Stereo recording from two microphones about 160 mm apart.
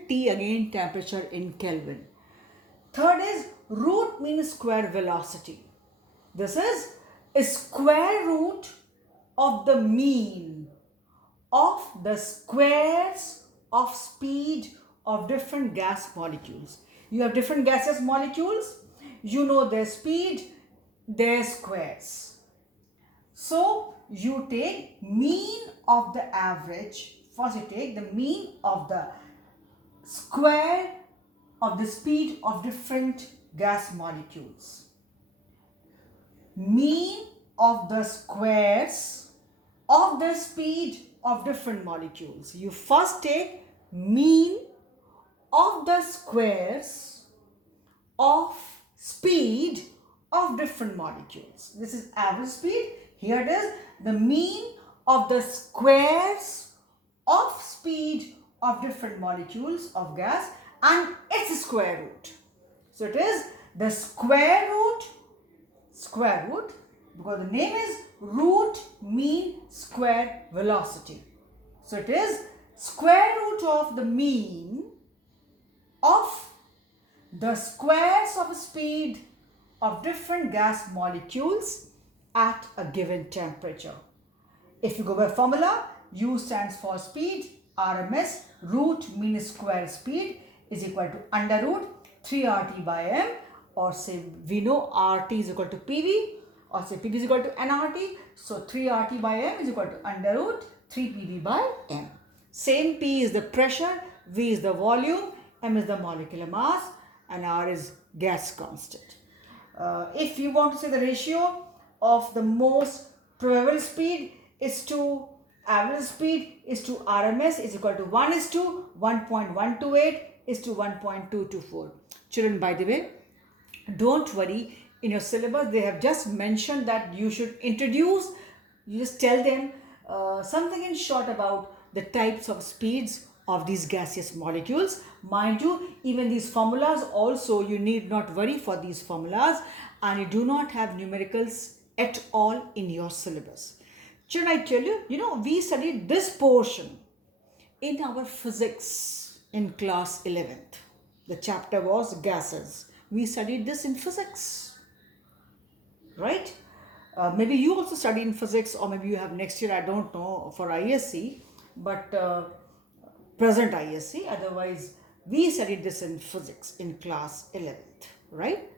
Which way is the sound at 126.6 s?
40° right (ahead or behind).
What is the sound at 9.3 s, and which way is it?
A woman's voice, 40° right (ahead or behind).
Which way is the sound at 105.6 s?
40° right (ahead or behind).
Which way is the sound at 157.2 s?
40° right (ahead or behind).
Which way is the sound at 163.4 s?
45° right (ahead or behind).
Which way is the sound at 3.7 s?
40° right (ahead or behind).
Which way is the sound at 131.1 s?
35° right (ahead or behind).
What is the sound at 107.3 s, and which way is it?
Speech, 45° right (ahead or behind).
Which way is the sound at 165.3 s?
40° right (ahead or behind).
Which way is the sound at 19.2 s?
40° right (ahead or behind).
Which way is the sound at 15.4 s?
45° right (ahead or behind).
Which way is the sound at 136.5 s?
40° right (ahead or behind).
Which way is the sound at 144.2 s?
40° right (ahead or behind).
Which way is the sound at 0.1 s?
45° right (ahead or behind).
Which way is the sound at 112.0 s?
45° right (ahead or behind).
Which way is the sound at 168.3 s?
40° right (ahead or behind).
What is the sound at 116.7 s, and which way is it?
Speech, 45° right (ahead or behind).